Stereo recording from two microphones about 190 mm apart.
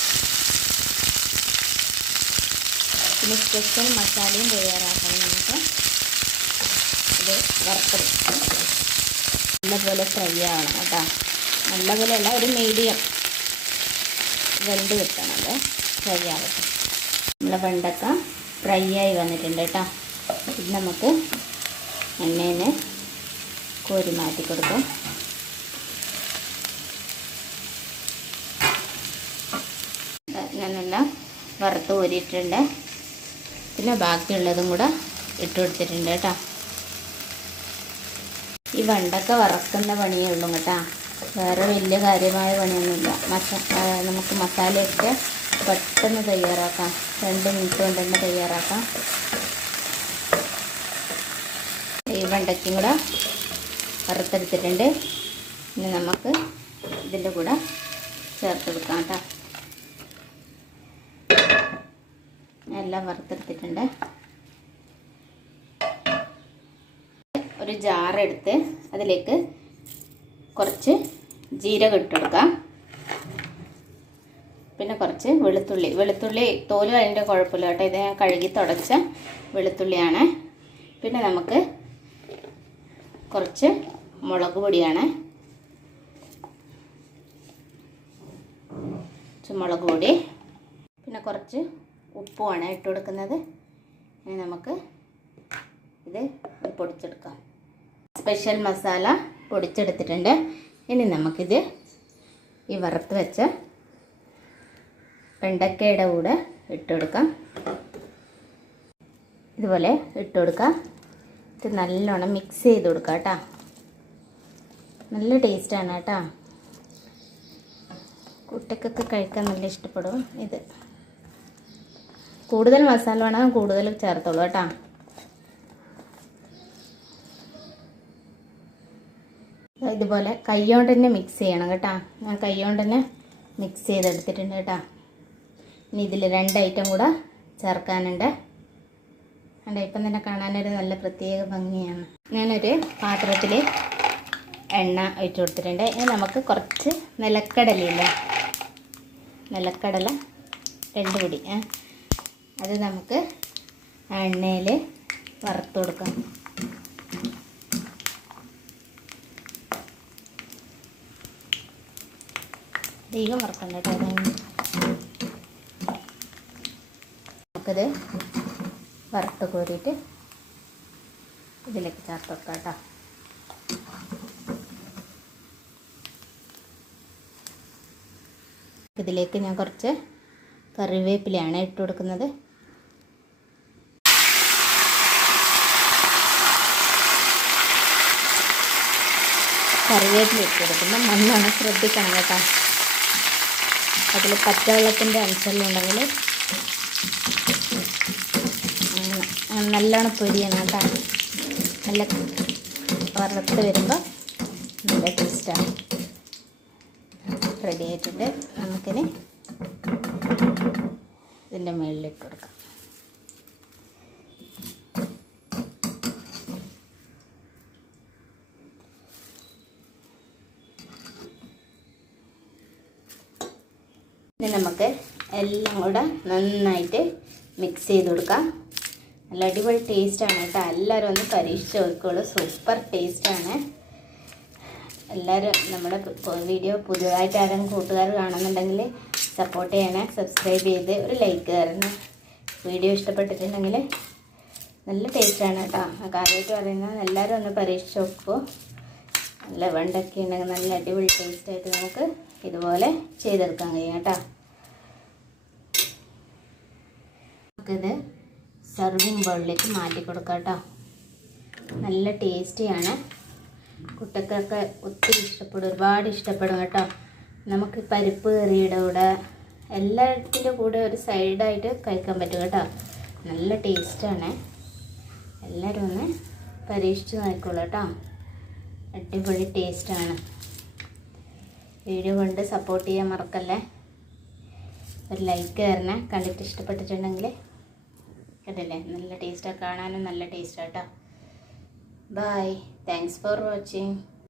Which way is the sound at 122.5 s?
20° left (ahead or behind).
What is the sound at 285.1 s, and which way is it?
A woman's voice, 5° left (ahead or behind).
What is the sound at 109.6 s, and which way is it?
A woman's voice, 10° left (ahead or behind).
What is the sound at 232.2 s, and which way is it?
Speech, 5° left (ahead or behind).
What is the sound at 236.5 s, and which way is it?
Speech, 10° left (ahead or behind).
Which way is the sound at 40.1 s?
15° left (ahead or behind).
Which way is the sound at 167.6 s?
15° left (ahead or behind).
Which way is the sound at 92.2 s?
5° left (ahead or behind).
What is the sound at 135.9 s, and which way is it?
Speech, 20° left (ahead or behind).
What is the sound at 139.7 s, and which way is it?
A woman's voice, 15° left (ahead or behind).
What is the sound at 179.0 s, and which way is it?
Speech, 5° right (ahead or behind).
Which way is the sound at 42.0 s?
15° left (ahead or behind).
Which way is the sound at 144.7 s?
10° right (ahead or behind).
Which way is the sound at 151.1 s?
10° right (ahead or behind).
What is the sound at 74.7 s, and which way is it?
A woman's voice, centre (ahead or behind).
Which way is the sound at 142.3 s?
15° right (ahead or behind).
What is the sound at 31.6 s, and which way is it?
Stir, 5° right (ahead or behind).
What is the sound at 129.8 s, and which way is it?
Speech, 15° left (ahead or behind).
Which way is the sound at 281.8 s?
Centre (ahead or behind).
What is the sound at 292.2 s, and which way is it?
A woman's voice, 5° left (ahead or behind).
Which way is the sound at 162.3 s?
Centre (ahead or behind).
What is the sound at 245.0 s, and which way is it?
Speech, 5° left (ahead or behind).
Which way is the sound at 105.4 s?
10° left (ahead or behind).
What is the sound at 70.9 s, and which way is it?
A woman's voice, centre (ahead or behind).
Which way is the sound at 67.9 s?
Centre (ahead or behind).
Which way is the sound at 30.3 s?
5° right (ahead or behind).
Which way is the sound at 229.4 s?
5° left (ahead or behind).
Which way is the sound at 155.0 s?
5° right (ahead or behind).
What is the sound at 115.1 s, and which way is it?
Speech, 20° left (ahead or behind).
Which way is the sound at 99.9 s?
5° left (ahead or behind).